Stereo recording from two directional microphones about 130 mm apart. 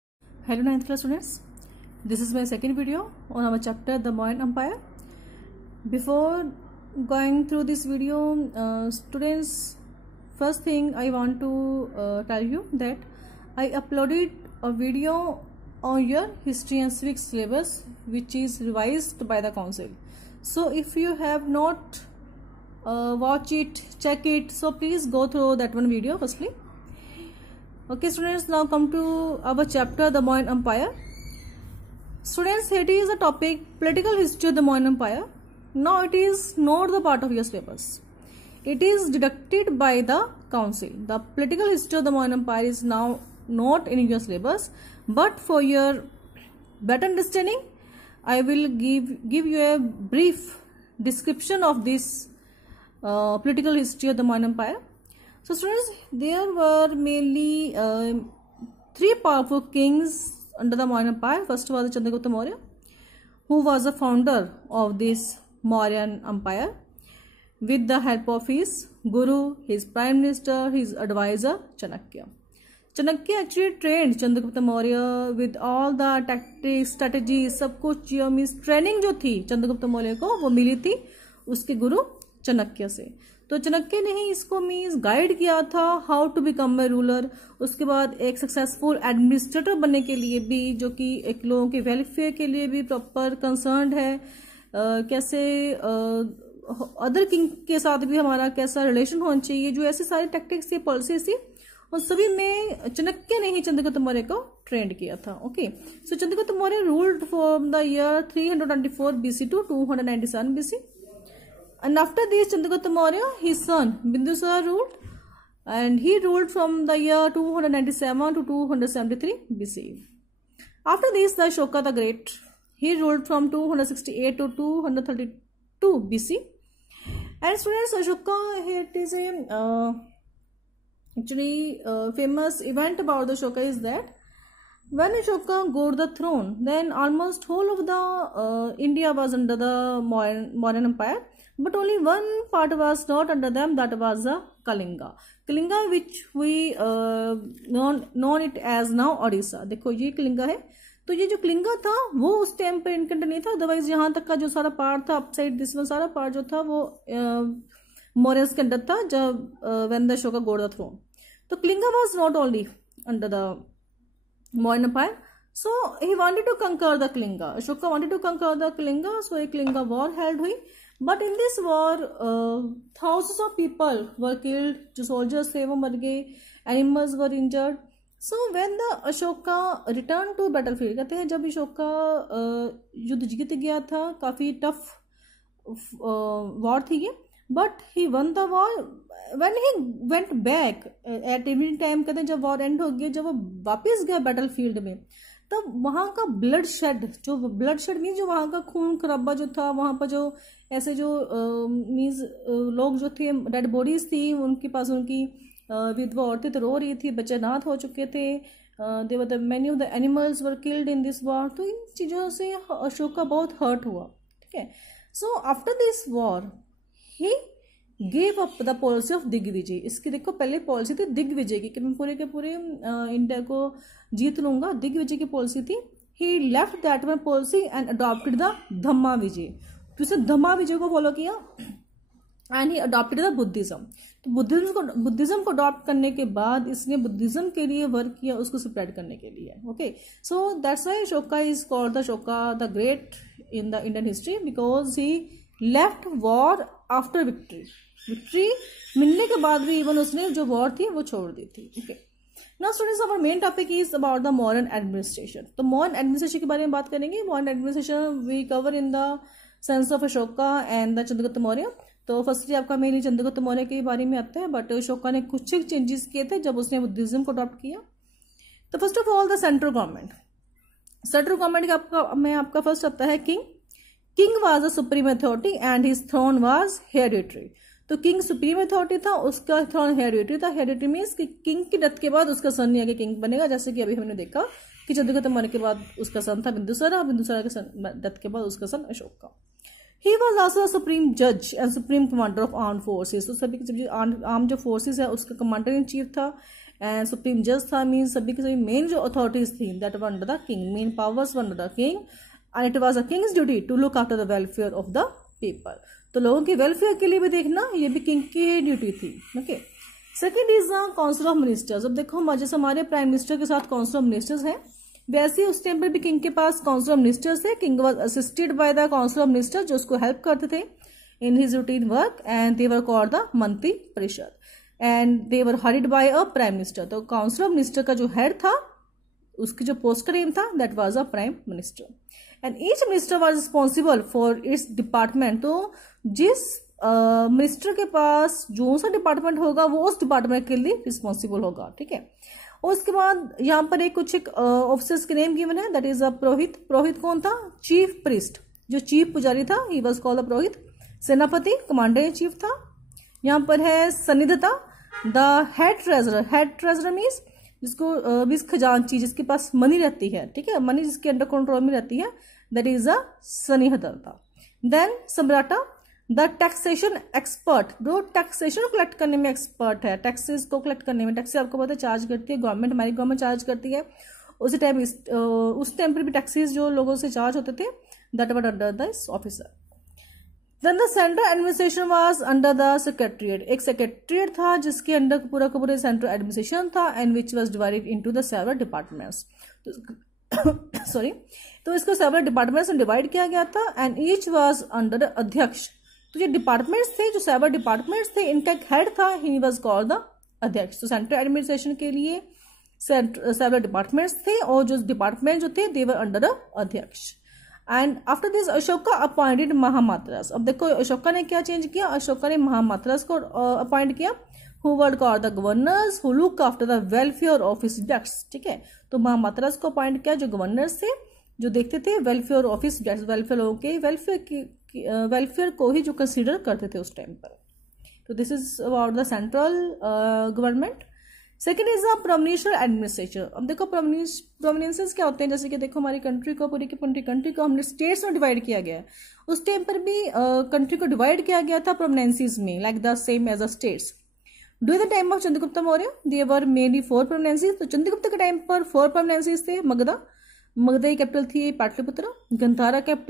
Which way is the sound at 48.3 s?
25° right (ahead or behind).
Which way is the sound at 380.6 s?
25° right (ahead or behind).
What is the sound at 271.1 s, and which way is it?
A woman's voice, 25° right (ahead or behind).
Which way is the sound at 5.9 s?
25° right (ahead or behind).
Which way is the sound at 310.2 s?
25° right (ahead or behind).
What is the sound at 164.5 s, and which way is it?
A woman's voice, 20° right (ahead or behind).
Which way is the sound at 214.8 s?
25° right (ahead or behind).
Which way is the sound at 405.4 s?
25° right (ahead or behind).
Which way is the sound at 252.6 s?
30° right (ahead or behind).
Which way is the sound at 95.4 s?
15° right (ahead or behind).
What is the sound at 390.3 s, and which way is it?
A woman's voice, 25° right (ahead or behind).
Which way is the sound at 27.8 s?
20° right (ahead or behind).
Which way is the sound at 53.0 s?
25° right (ahead or behind).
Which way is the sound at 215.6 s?
25° right (ahead or behind).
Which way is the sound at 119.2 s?
25° right (ahead or behind).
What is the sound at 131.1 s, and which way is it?
A woman's voice, 25° right (ahead or behind).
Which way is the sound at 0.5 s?
20° right (ahead or behind).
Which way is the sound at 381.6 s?
20° right (ahead or behind).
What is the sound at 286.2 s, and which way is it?
A woman's voice, 30° right (ahead or behind).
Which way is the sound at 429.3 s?
25° right (ahead or behind).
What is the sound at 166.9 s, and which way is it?
Speech, 25° right (ahead or behind).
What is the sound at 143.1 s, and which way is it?
A woman's voice, 15° right (ahead or behind).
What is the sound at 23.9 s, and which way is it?
A woman's voice, 25° right (ahead or behind).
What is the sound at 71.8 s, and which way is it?
A woman's voice, 25° right (ahead or behind).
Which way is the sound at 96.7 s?
20° right (ahead or behind).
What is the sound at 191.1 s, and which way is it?
Speech, 30° right (ahead or behind).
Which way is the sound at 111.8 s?
25° right (ahead or behind).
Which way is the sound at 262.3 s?
25° right (ahead or behind).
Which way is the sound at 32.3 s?
25° right (ahead or behind).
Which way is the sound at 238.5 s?
25° right (ahead or behind).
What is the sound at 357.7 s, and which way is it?
A woman's voice, 20° right (ahead or behind).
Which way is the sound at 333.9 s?
20° right (ahead or behind).